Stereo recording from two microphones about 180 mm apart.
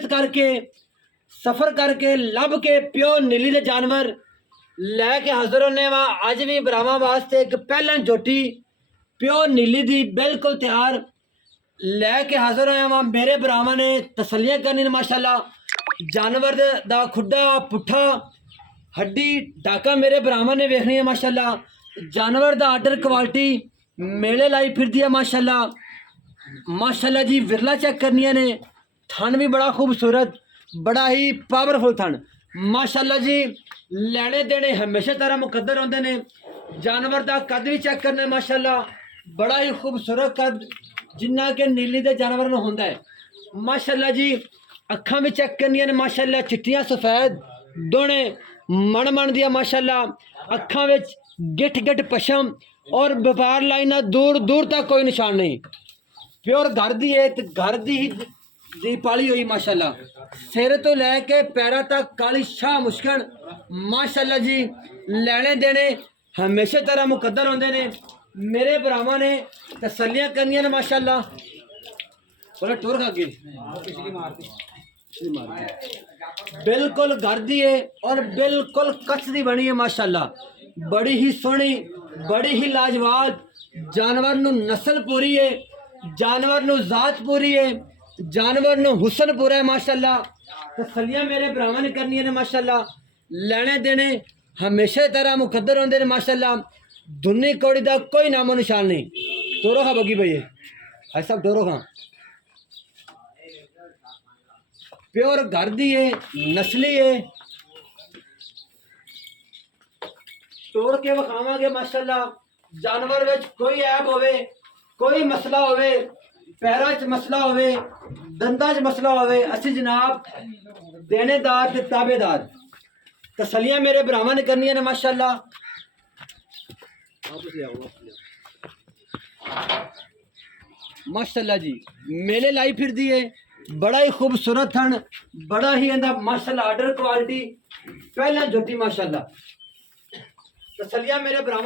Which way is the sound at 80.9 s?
45° right (ahead or behind).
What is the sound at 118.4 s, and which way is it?
Speech, 20° right (ahead or behind).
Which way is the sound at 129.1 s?
15° right (ahead or behind).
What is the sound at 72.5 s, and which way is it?
A man's voice, 60° right (ahead or behind).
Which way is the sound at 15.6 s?
70° right (ahead or behind).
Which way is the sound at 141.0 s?
20° right (ahead or behind).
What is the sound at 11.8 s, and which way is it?
Speech, 55° right (ahead or behind).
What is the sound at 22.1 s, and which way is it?
A man's voice, 35° right (ahead or behind).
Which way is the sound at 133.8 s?
45° right (ahead or behind).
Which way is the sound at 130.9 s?
50° right (ahead or behind).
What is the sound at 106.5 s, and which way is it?
A man's voice, 65° right (ahead or behind).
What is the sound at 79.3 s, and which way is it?
A man's voice, 15° right (ahead or behind).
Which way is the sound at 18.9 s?
65° right (ahead or behind).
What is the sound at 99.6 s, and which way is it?
A man's voice, 60° right (ahead or behind).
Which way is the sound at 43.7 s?
50° left (ahead or behind).